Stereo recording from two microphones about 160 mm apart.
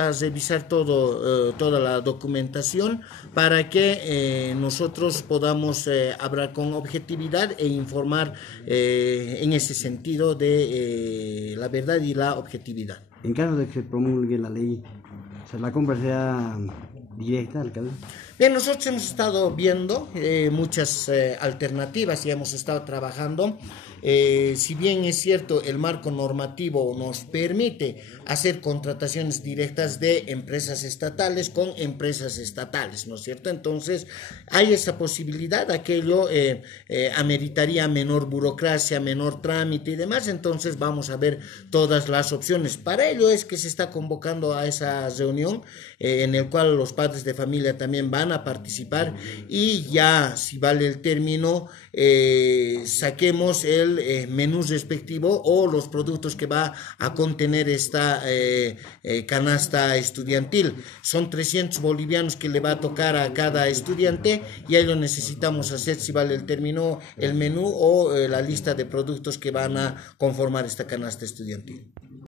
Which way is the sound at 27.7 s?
30° left (ahead or behind).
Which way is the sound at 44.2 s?
35° left (ahead or behind).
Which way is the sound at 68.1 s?
20° left (ahead or behind).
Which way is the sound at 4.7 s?
40° left (ahead or behind).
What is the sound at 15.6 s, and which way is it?
Speech, centre (ahead or behind).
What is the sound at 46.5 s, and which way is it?
Speech, 35° left (ahead or behind).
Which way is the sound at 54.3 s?
15° left (ahead or behind).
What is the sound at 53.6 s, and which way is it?
A man's voice, 15° left (ahead or behind).